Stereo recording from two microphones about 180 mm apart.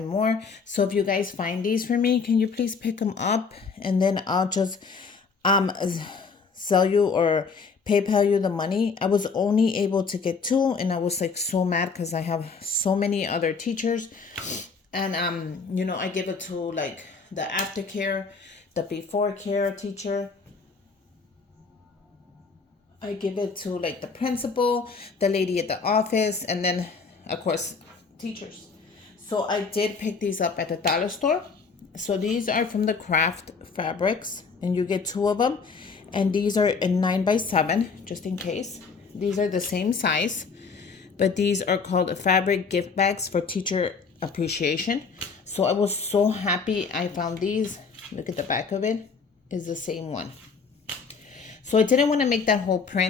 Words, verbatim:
more. So if you guys find these for me, can you please pick them up, and then I'll just um sell you or PayPal you the money. I was only able to get two, and I was like so mad because I have so many other teachers, and um you know, I give it to like the aftercare, the before care teacher. I give it to like the principal, the lady at the office, and then of course teachers. So I did pick these up at the dollar store. So these are from the Craft Fabrics, and you get two of them, and these are in nine by seven, just in case. These are the same size, but these are called fabric gift bags for teacher appreciation. So I was so happy I found these. Look at the back of it, is the same one. So I didn't want to make that whole print.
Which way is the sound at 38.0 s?
50° left (ahead or behind).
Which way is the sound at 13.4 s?
45° left (ahead or behind).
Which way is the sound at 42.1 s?
40° left (ahead or behind).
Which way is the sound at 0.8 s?
50° left (ahead or behind).